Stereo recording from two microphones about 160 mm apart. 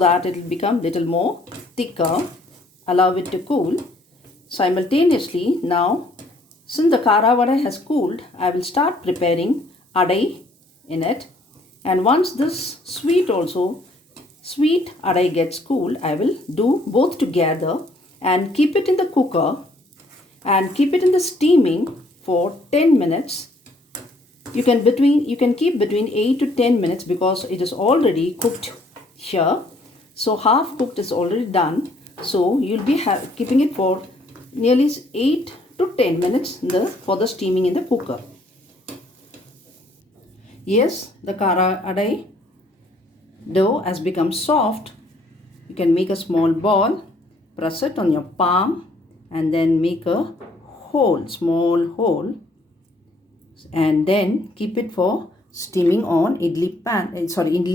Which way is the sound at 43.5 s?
35° left (ahead or behind).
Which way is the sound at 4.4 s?
35° left (ahead or behind).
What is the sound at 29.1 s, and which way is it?
Speech, 40° left (ahead or behind).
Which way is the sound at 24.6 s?
40° left (ahead or behind).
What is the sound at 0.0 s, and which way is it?
Speech, 40° left (ahead or behind).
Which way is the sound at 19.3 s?
40° left (ahead or behind).